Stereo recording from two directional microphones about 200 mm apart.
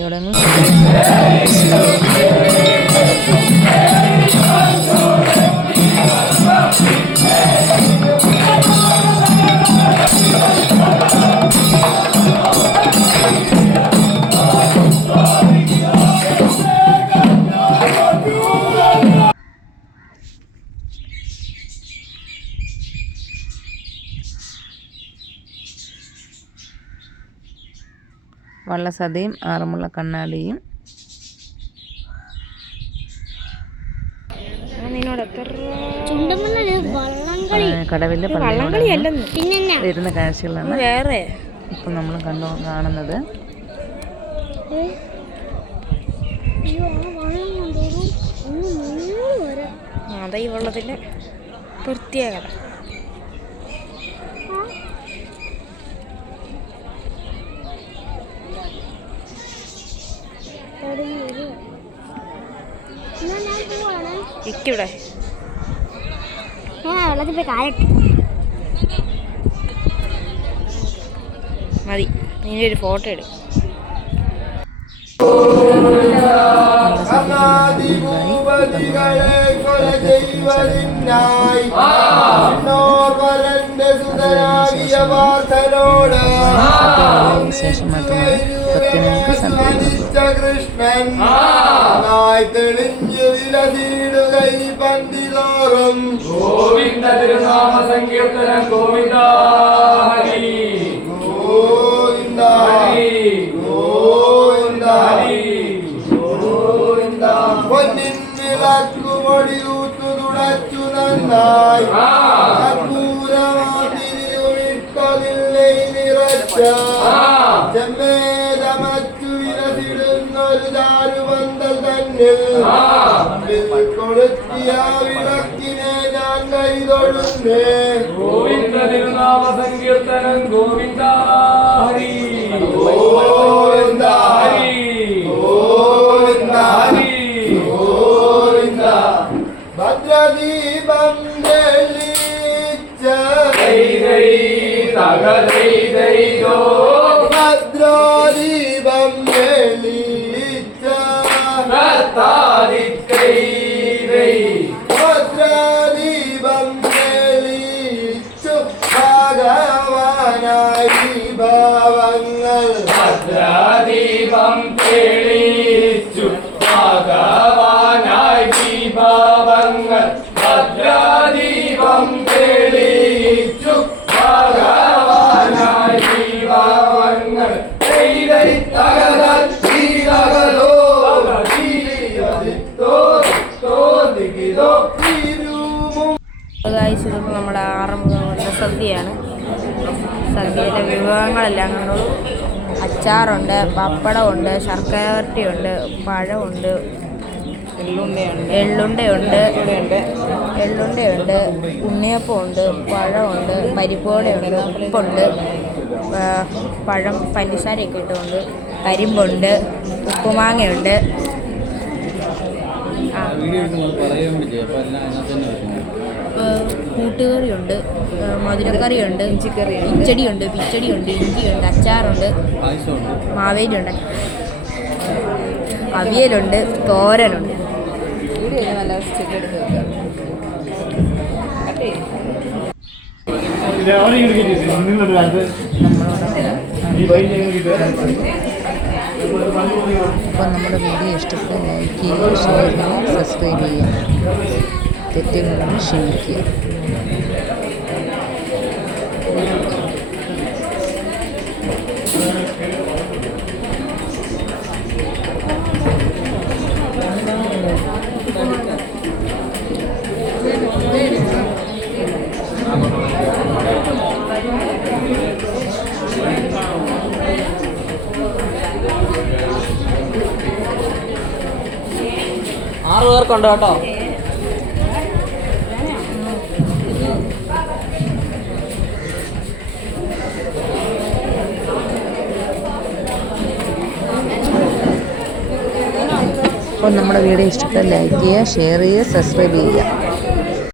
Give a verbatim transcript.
തുടങ്ങും. വള്ളസദ്യയും ആറന്മുള കണ്ണാടിയും. കടവിലെ വരുന്ന കാഴ്ചകളാണ് ഇപ്പം നമ്മൾ കണ്ടു കാണുന്നത്. അതാ ഈ വെള്ളത്തിൻ്റെ പ്രത്യേകത. ഇക്കിവിടെ വെള്ളത്തിൽ പോയി കാലിട്ട് മതി. നിന്റെ ഒരു ഫോട്ടോ എടുക്കും. ശേഷം മാത്രമാണ് ഭക്തനുകൾക്ക് കൃഷ്ണൻ തെളിഞ്ഞു വിലതിടുകൈ പന്തിലോറും ഗോവിന്ദ തിരുനാമ സങ്കീർത്തനം. ഗോവിന്ദ ഹരി ഗോവിന്ദ ഗോവിന്ദ ഗോവിന്ദ. പൊന്നിൻ വിളക്കു മൊഴിയൂത്തു തുടച്ചു നന്നായി കർപ്പൂരമാതിരിയുമിട്ടതില്ലേ നിറച്ച ചെമ്മേതമച്ചു വിലസിടുന്നൊരു ദാരുബന്ധം തന്നിൽ കൊളുത്തിയ വിളക്കിനെ ഞാൻ കൈതൊഴുന്നേ. ഗോവിന്ദ തിരുനാമ സങ്കീർത്തനം. ഗോവിന്ദ ഹരി ഗോവിന്ദ ഹരി ഗോവിന്ദ ഹരി ഗോവിന്ദ. ഭദ്രദീപം തെളിച്ച തകതൈതൈതോ ഭദ്രദീപം തെളിച്ച ഭദ്രദീപം തെളിച്ചു ഭഗവാനായി ഭാവങ്ങൾ. ഭദ്രദീപം തെളിച്ചു ഭഗവാനായി വിഭാവങ്ങൾ. ഭദ്രദീപം തെളിച്ചു ഭഗവാനായി വിഭാവങ്ങൾ. ഇതിപ്പോൾ നമ്മുടെ ആറന്മുള സദ്യയാണ്. സദ്യയിലെ വിഭവങ്ങളെല്ലാം കണ്ടോളൂ. അച്ചാറുണ്ട്, പപ്പടമുണ്ട്, ശർക്കര വരട്ടിയുണ്ട്, പഴമുണ്ട്, എള്ളുണ്ടയുണ്ട് എള്ളുണ്ടയുണ്ട് ഉണ്ണിയപ്പമുണ്ട്, പഴമുണ്ട്, പരിപ്പോടയുണ്ട്, ഉപ്പുണ്ട്, പഴം പഞ്ചസാരയൊക്കെ ഇട്ടുകൊണ്ട്, കരിമ്പുണ്ട്, ഉപ്പുമാങ്ങയുണ്ട്. കൂട്ടുകറിയുണ്ട്, മധുരക്കറിയുണ്ട്, ഇഞ്ചടിയുണ്ട്, പിച്ചടിയുണ്ട്, ഇഞ്ചിയുണ്ട്, അച്ചാറുണ്ട്, മാവേലിയുണ്ട്, അവിയലുണ്ട്, തോരനുണ്ട്. അപ്പോൾ നമ്മുടെ വീഡിയോ ഇഷ്ടപ്പെട്ട് ലൈക്ക് ചെയ്യുക, ഷെയർ ചെയ്യുക, സബ്സ്ക്രൈബ് ചെയ്യുക, തെറ്റുകളൊന്നും ക്ഷമിക്കുക. ആറ് പേർക്കുണ്ട് കേട്ടോ. അപ്പോൾ നമ്മുടെ വീഡിയോ ഇഷ്ടപ്പെട്ടാൽ ലൈക്ക് ചെയ്യുക, ഷെയർ ചെയ്യുക, സബ്സ്ക്രൈബ് ചെയ്യുക.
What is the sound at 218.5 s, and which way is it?
A woman's voice, 20° left (ahead or behind).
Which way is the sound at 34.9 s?
Centre (ahead or behind).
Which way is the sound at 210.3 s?
10° left (ahead or behind).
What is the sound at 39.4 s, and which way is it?
Speech, 35° right (ahead or behind).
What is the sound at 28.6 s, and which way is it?
Speech, 10° right (ahead or behind).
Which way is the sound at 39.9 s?
10° right (ahead or behind).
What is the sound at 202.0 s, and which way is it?
Speech, 15° left (ahead or behind).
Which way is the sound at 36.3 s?
30° right (ahead or behind).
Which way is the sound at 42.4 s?
10° right (ahead or behind).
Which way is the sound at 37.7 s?
10° right (ahead or behind).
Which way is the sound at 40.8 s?
10° left (ahead or behind).